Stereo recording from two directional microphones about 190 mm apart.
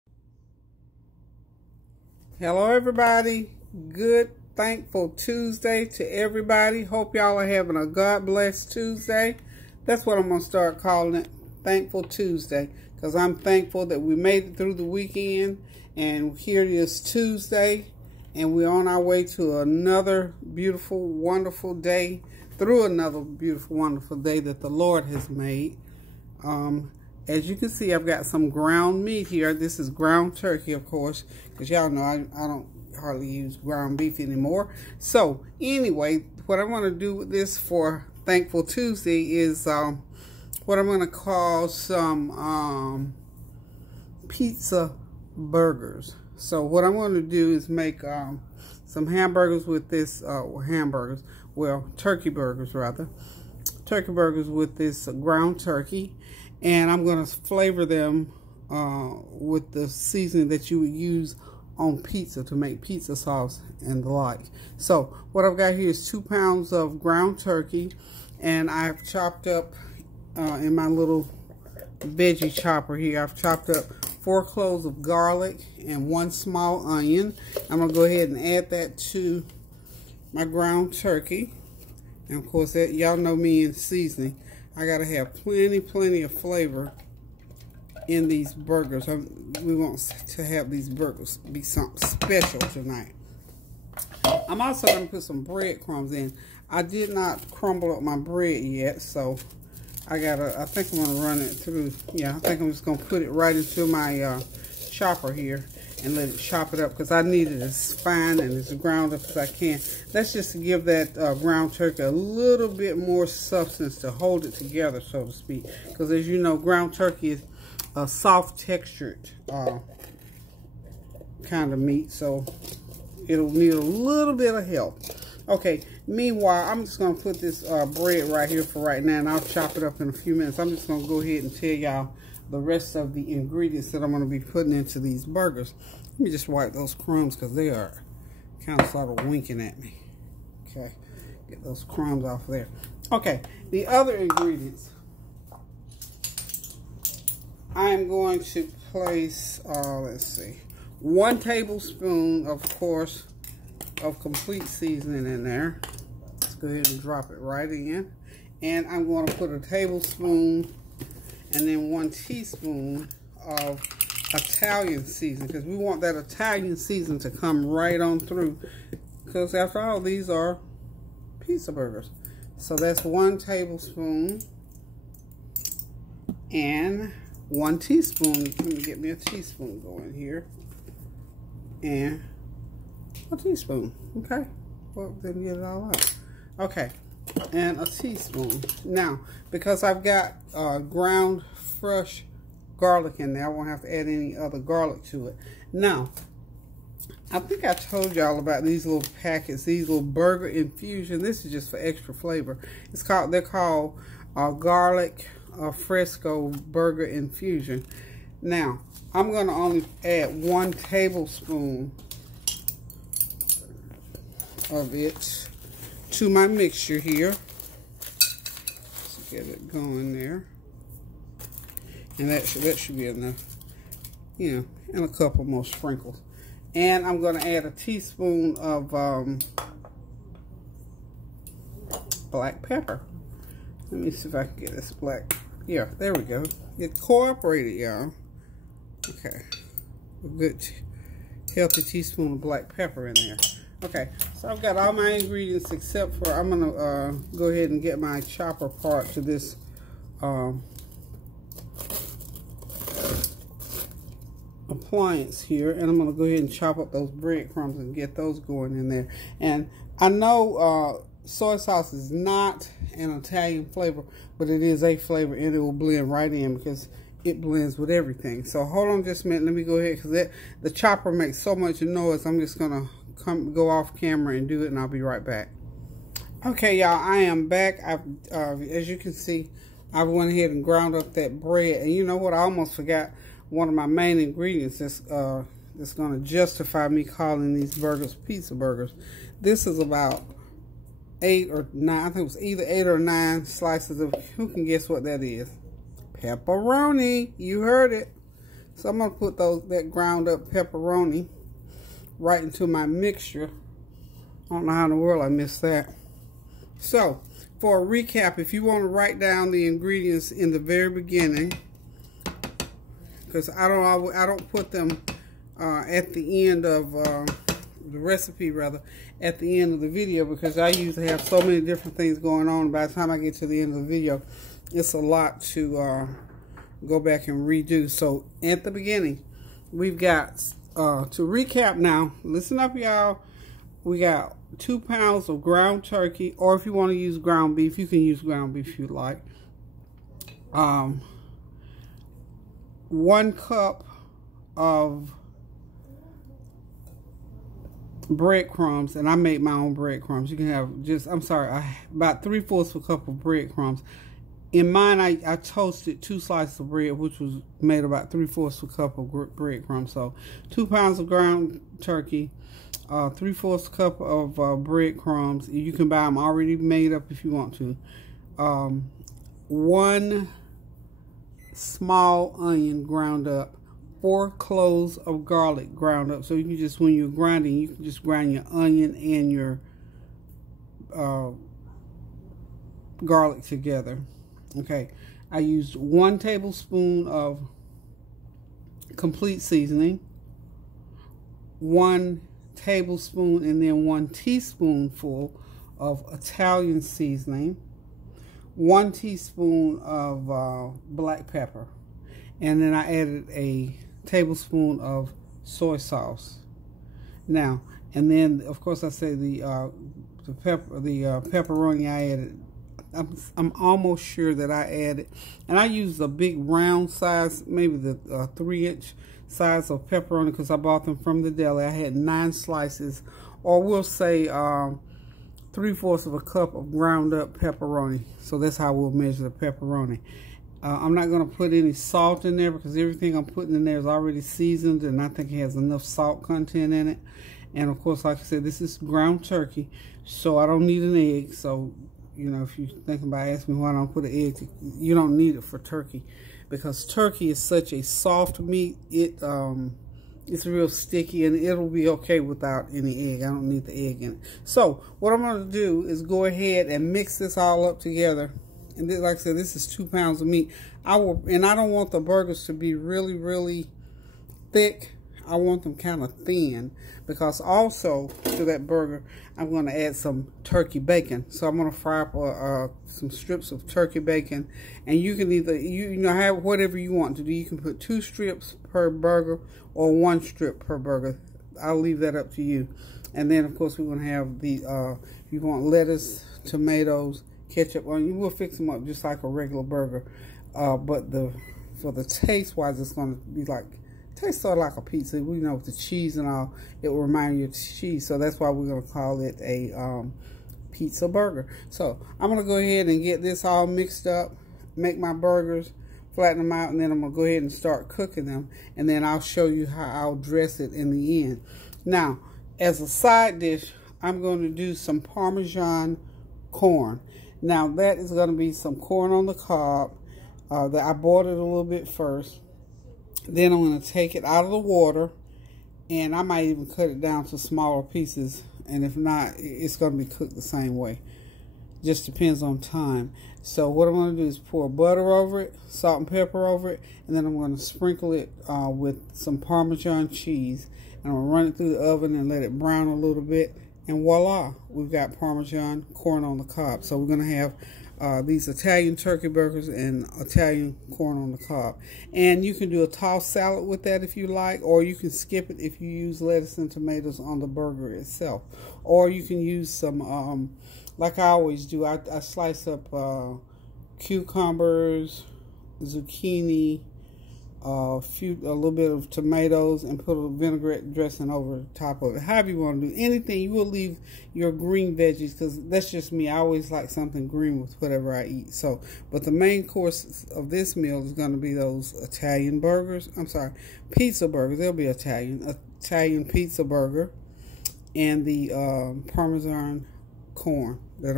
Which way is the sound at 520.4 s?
25° left (ahead or behind).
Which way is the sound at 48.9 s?
15° right (ahead or behind).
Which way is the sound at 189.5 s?
5° right (ahead or behind).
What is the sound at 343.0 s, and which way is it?
Speech, 45° right (ahead or behind).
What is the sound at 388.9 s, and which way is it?
Speech, 40° right (ahead or behind).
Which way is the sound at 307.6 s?
55° left (ahead or behind).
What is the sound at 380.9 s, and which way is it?
Speech, 45° right (ahead or behind).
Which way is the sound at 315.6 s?
55° left (ahead or behind).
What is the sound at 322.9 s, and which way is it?
Speech, 15° left (ahead or behind).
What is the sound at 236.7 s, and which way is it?
Speech, 35° left (ahead or behind).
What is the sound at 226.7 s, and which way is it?
Speech, 15° left (ahead or behind).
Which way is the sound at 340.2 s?
45° right (ahead or behind).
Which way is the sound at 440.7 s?
30° right (ahead or behind).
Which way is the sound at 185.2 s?
25° left (ahead or behind).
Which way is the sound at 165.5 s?
5° left (ahead or behind).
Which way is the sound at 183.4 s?
35° left (ahead or behind).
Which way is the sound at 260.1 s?
20° left (ahead or behind).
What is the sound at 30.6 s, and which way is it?
Speech, 30° left (ahead or behind).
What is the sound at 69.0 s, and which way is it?
Speech, 25° left (ahead or behind).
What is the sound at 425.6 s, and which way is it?
Speech, 10° right (ahead or behind).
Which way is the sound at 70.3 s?
10° right (ahead or behind).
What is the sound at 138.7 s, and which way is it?
Chopping, 55° left (ahead or behind).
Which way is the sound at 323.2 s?
30° left (ahead or behind).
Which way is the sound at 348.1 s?
45° right (ahead or behind).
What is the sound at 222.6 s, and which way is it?
Speech, 40° left (ahead or behind).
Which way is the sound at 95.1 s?
25° left (ahead or behind).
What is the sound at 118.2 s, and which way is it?
Speech, 15° right (ahead or behind).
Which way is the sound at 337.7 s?
45° right (ahead or behind).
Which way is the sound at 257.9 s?
Centre (ahead or behind).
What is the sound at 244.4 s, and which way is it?
Speech, 25° right (ahead or behind).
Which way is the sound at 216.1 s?
40° left (ahead or behind).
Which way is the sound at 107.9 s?
15° right (ahead or behind).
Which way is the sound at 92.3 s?
50° left (ahead or behind).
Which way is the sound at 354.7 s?
40° right (ahead or behind).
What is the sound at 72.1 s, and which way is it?
Speech, 5° left (ahead or behind).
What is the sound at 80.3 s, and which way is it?
Speech, 40° left (ahead or behind).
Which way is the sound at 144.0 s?
15° right (ahead or behind).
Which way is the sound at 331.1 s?
20° right (ahead or behind).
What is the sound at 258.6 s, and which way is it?
Speech, 15° left (ahead or behind).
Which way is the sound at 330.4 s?
30° right (ahead or behind).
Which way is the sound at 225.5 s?
25° left (ahead or behind).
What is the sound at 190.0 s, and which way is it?
Speech, 25° left (ahead or behind).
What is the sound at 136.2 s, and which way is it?
Speech, 55° left (ahead or behind).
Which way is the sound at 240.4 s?
55° left (ahead or behind).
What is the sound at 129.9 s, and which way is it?
Speech, 10° right (ahead or behind).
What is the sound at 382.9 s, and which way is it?
Speech, 45° right (ahead or behind).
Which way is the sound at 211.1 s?
5° right (ahead or behind).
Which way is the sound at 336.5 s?
10° right (ahead or behind).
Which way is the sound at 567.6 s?
30° left (ahead or behind).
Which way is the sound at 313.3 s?
55° left (ahead or behind).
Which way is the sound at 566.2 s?
30° left (ahead or behind).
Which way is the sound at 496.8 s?
20° left (ahead or behind).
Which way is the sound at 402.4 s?
45° right (ahead or behind).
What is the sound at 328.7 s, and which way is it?
Speech, 5° left (ahead or behind).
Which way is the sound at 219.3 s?
60° left (ahead or behind).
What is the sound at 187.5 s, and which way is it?
Speech, 20° right (ahead or behind).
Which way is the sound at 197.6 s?
5° left (ahead or behind).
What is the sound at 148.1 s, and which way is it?
Speech, 10° right (ahead or behind).